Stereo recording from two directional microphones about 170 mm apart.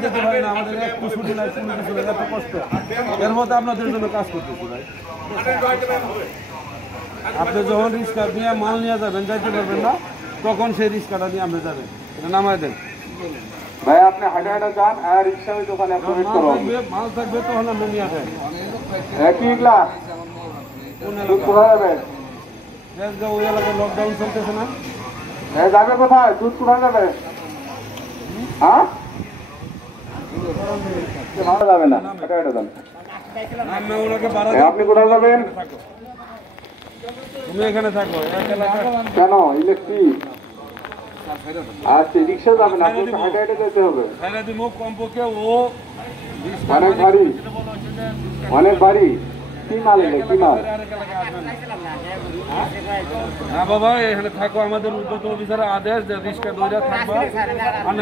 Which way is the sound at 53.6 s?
Centre (ahead or behind).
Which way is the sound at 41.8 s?
40° left (ahead or behind).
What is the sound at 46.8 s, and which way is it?
Speech, 35° left (ahead or behind).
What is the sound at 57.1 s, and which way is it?
Speech, 15° right (ahead or behind).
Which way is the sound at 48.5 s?
40° left (ahead or behind).